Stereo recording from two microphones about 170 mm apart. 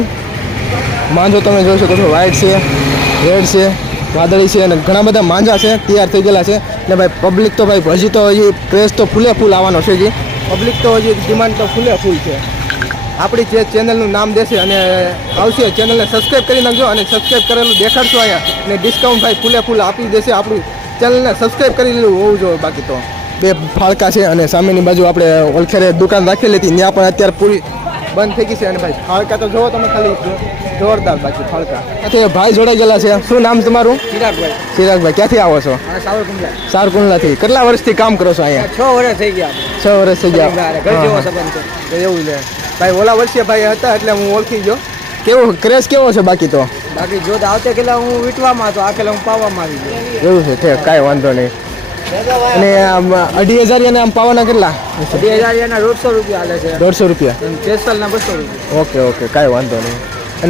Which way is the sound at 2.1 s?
20° left (ahead or behind).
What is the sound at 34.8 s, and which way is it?
Speech, 20° left (ahead or behind).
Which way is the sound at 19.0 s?
20° right (ahead or behind).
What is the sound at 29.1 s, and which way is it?
Speech, 10° right (ahead or behind).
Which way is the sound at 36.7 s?
30° left (ahead or behind).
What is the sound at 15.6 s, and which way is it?
Speech, 25° right (ahead or behind).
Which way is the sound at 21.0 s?
25° right (ahead or behind).